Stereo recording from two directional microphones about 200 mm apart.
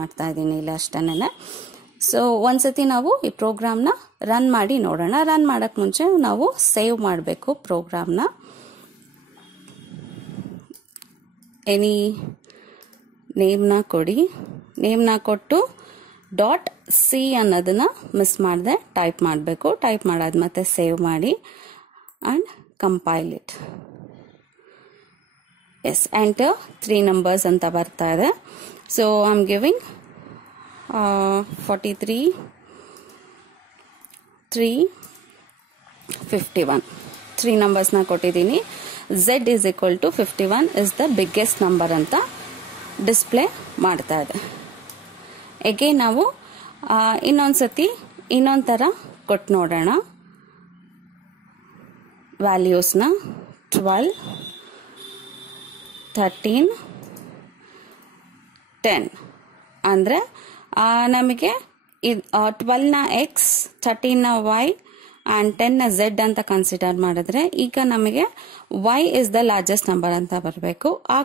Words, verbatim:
ಮಾಡ್ತಾ ಇದ್ದೀನಿ ಇಲ್ಲ ಅಷ್ಟೇನೆ. ಸೊ ಒಂದ್ಸತಿ ನಾವು ಈ ಪ್ರೋಗ್ರಾಮ್ನ ರನ್ ಮಾಡಿ ನೋಡೋಣ. ರನ್ ಮಾಡೋಕ್ಕೆ ಮುಂಚೆ ನಾವು ಸೇವ್ ಮಾಡಬೇಕು ಪ್ರೋಗ್ರಾಮ್ನ. ಎನಿ ನೇಮ್ನ ಕೊಡಿ. ನೇಮ್ನ ಕೊಟ್ಟು ಡಾಟ್ ಸಿ ಅನ್ನೋದನ್ನ ಮಿಸ್ ಮಾಡದೆ ಟೈಪ್ ಮಾಡಬೇಕು. ಟೈಪ್ ಮಾಡೋದು ಮತ್ತೆ ಸೇವ್ ಮಾಡಿ and compile it. S, enter three numbers ಅಂತ ಬರ್ತಾ ಇದೆ. So I am giving forty three three fifty one three ನಂಬರ್ಸ್ನ ಕೊಟ್ಟಿದ್ದೀನಿ. Z is equal to fifty one is the biggest number ಅಂತ ಡಿಸ್ಪ್ಲೇ ಮಾಡ್ತಾ ಇದೆ. ಎಗೇನ್ ನಾವು ಇನ್ನೊಂದ್ಸತಿ ಇನ್ನೊಂದು ಥರ ಕೊಟ್ಟು ನೋಡೋಣ. ವ್ಯಾಲ್ಯೂಸ್ನ ಟ್ವೆಲ್ವ್ ಥರ್ಟೀನ್ ಟೆನ್ ಅಂದರೆ ನಮಗೆ ಇದು ಟ್ವೆಲ್ವ್ನ ಎಕ್ಸ್, ಥರ್ಟೀನ್ನ ವೈ ಆ್ಯಂಡ್ ಟೆನ್ನ ಝೆಡ್ ಅಂತ ಕನ್ಸಿಡರ್ ಮಾಡಿದ್ರೆ ಈಗ ನಮಗೆ Y is the largest number ಅಂತ ಬರಬೇಕು. ಆ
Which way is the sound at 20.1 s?
35° right (ahead or behind).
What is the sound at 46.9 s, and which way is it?
A woman's voice, 45° right (ahead or behind).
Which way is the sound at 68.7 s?
50° right (ahead or behind).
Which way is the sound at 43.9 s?
30° right (ahead or behind).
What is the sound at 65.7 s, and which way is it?
A woman's voice, 30° right (ahead or behind).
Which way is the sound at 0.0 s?
15° right (ahead or behind).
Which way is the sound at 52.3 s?
45° right (ahead or behind).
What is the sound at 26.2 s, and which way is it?
Speech, 30° right (ahead or behind).